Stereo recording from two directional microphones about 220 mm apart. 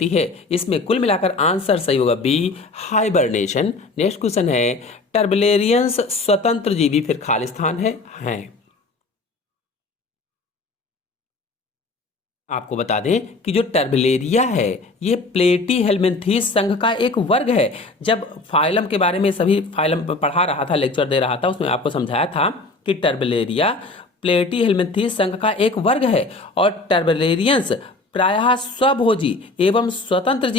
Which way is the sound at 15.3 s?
25° left (ahead or behind).